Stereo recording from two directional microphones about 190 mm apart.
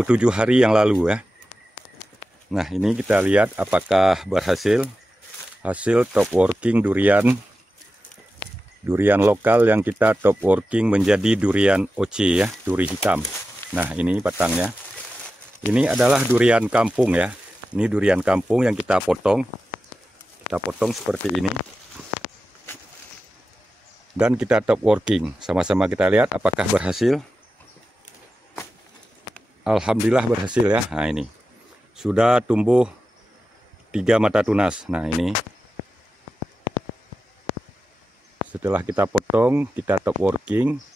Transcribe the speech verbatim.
tujuh hari yang lalu ya. Nah, ini kita lihat apakah berhasil. Hasil top working durian durian lokal yang kita top working menjadi durian O C ya, duri hitam. Nah, ini batangnya. Ini adalah durian kampung ya. Ini durian kampung yang kita potong. Kita potong seperti ini. Dan kita top working. Sama-sama kita lihat apakah berhasil. Alhamdulillah berhasil ya. Nah, ini sudah tumbuh tiga mata tunas. Nah, ini setelah kita potong, kita top working,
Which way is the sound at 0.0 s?
5° right (ahead or behind).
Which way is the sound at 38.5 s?
10° right (ahead or behind).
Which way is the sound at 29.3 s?
5° right (ahead or behind).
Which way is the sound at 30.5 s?
5° right (ahead or behind).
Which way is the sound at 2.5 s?
Centre (ahead or behind).